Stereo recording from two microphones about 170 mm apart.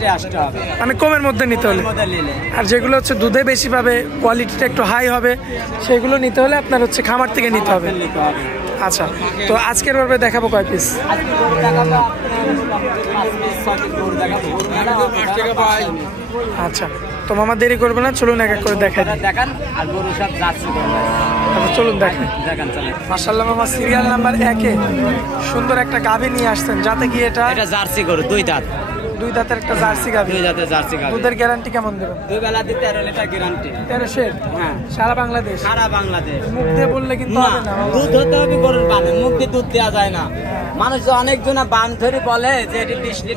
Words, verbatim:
আসতে হবে, মানে কমের মধ্যে নিতে হলে। আর যেগুলো হচ্ছে দুধে বেশি পাবে, কোয়ালিটিটা একটু হাই হবে, সেগুলো নিতে হলে আপনার হচ্ছে খামার থেকে নিতে হবে। আচ্ছা, তো আজকের পর্বে দেখাবো কয় পিস? আচ্ছা, তো মামা দেরি করবে না, চলুন এক এক করে দেখাই দেখান। আর গরু সব যাচ্ছে, চলুন দেখেন দেখেন চলেন। মাশাআল্লাহ মামা সিরিয়াল নাম্বার একে সুন্দর একটা গাভী নিয়ে আসছেন, যাতে কি এটা এটা জার্সি গরু, দুই দাঁত দুই দাঁতের একটা জার্সি গাভী। দুই দাঁতের জার্সি গাভী। দুধের গ্যারান্টি কেমন দেবেন? দুই বেলা দিতে তেরো লিটার গ্যারান্টি। তেরোশো? হ্যাঁ, সারা বাংলাদেশ। সারা বাংলাদেশ। মুখ দিয়ে বললে কিন্তু হবে না, দুধ হতে হবে গরুর বানে, মুখ দিয়ে দুধ দেওয়া যায় না। মানুষ অনেকজন বান ধরে বলে যে এটি বিশ লিটার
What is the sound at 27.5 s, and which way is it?
Speech, 45° left (ahead or behind).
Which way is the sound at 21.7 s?
5° left (ahead or behind).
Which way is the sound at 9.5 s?
10° left (ahead or behind).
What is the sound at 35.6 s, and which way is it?
Speech, 65° left (ahead or behind).